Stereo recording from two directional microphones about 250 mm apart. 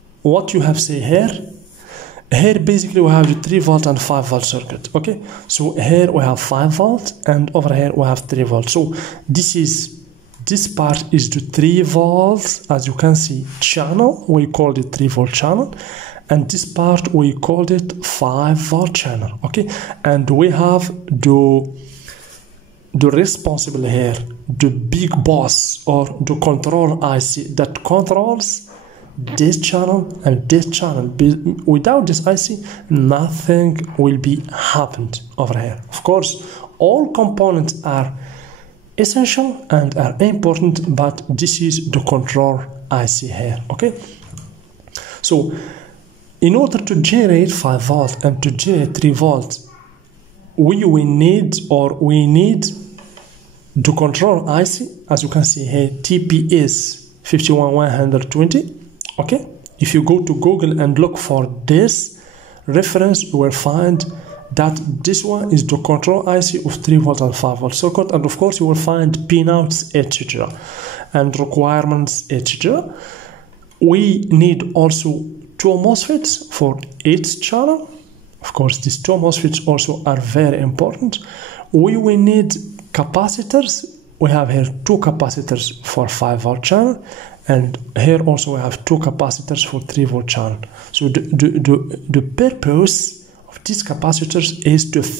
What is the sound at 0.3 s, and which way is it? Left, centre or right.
Speech, right.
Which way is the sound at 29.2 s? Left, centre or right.
Right.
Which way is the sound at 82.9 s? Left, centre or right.
Right.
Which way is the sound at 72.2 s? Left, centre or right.
Right.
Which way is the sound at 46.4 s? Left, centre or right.
Right.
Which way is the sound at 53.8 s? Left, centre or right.
Right.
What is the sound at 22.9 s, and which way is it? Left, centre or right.
Speech, right.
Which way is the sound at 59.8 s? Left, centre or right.
Right.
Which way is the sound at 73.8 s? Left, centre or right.
Right.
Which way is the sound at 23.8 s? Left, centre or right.
Right.